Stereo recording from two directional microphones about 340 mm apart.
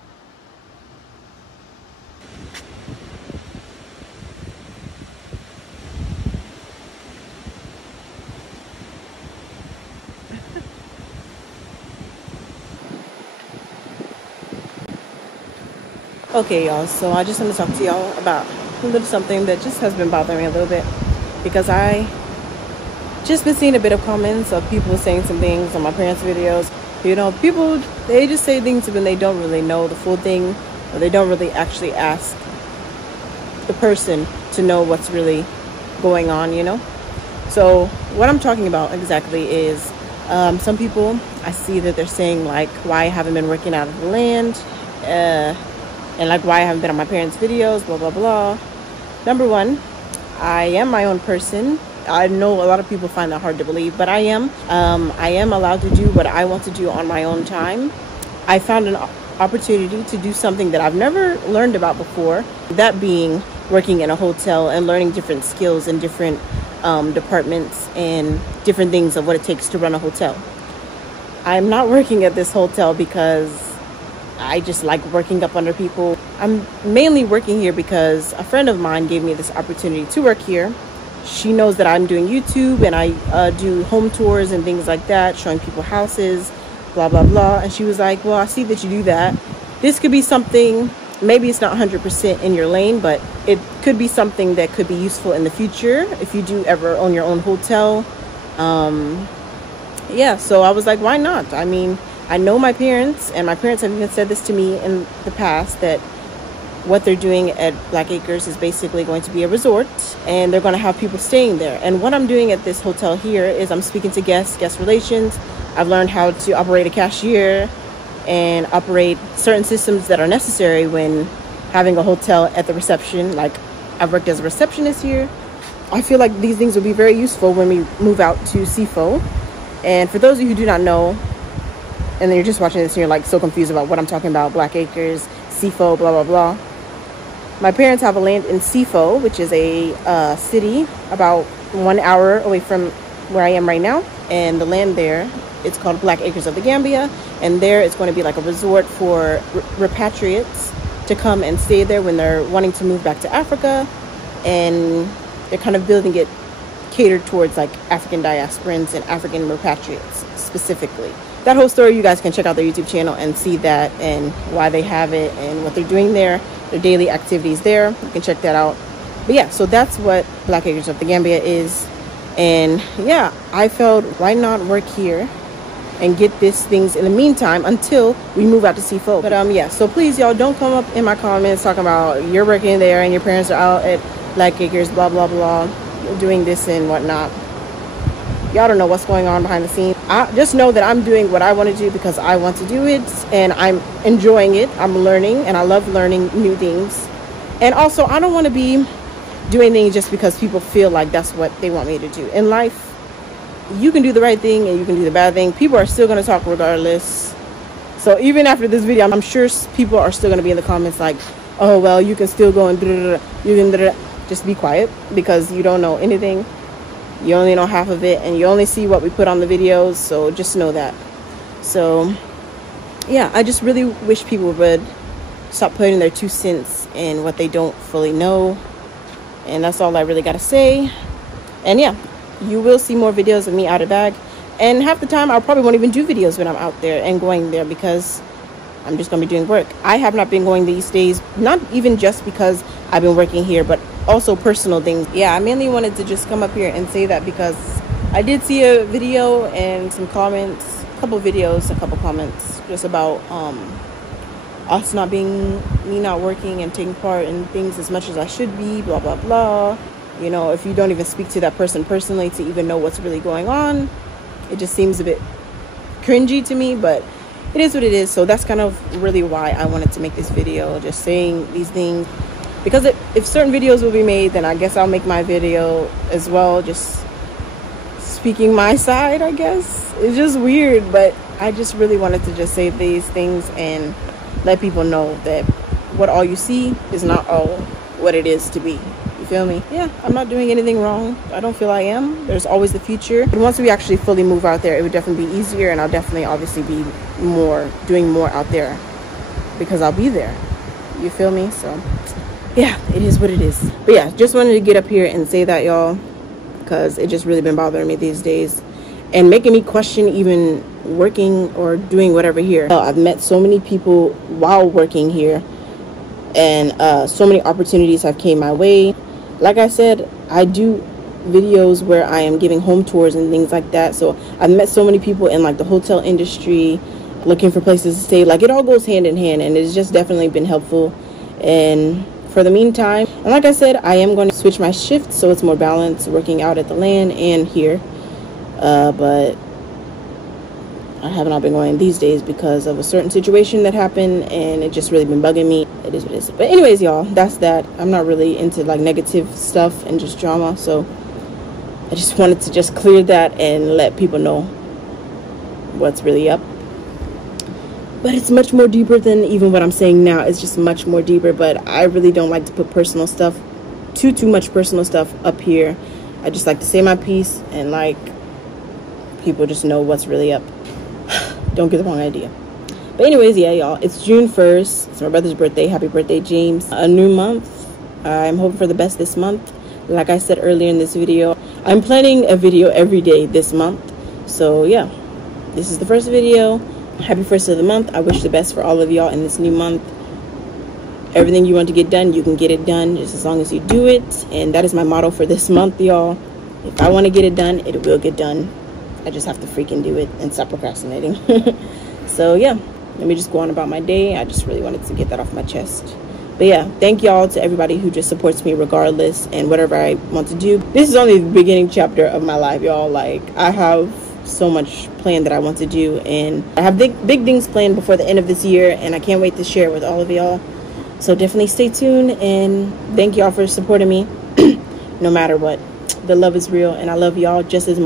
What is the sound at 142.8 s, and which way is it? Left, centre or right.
Speech, centre.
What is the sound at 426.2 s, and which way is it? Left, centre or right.
A woman's voice, centre.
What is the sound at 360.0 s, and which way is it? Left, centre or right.
A woman's voice, right.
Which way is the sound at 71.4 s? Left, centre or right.
Centre.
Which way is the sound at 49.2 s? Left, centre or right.
Centre.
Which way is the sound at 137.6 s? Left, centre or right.
Centre.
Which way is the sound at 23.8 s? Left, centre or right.
Centre.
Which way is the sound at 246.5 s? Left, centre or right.
Right.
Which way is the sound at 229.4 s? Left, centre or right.
Centre.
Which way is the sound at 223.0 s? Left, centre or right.
Centre.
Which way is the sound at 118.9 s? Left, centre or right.
Centre.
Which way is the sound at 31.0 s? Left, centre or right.
Centre.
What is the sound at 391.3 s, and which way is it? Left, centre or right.
Speech, centre.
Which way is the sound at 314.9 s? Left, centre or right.
Centre.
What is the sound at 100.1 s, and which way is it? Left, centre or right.
Speech, centre.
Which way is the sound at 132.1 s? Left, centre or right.
Centre.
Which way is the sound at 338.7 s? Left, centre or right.
Right.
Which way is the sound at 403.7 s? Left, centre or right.
Centre.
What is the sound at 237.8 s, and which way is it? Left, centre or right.
Speech, centre.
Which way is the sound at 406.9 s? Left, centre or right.
Centre.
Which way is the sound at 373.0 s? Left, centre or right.
Centre.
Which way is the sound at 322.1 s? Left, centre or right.
Centre.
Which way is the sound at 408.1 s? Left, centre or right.
Right.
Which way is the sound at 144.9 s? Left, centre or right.
Right.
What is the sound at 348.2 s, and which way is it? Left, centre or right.
Speech, centre.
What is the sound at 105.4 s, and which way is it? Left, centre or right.
Speech, centre.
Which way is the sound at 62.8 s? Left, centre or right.
Centre.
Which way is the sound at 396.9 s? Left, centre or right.
Centre.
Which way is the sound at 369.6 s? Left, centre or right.
Right.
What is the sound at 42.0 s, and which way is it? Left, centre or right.
Speech, centre.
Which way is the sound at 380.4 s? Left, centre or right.
Centre.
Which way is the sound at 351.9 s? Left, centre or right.
Centre.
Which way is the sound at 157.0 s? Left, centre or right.
Centre.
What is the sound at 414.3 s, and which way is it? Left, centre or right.
Speech, right.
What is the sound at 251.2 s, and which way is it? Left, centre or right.
Speech, right.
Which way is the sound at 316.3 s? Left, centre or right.
Centre.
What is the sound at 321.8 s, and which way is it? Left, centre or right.
Speech, right.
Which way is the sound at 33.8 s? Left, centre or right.
Centre.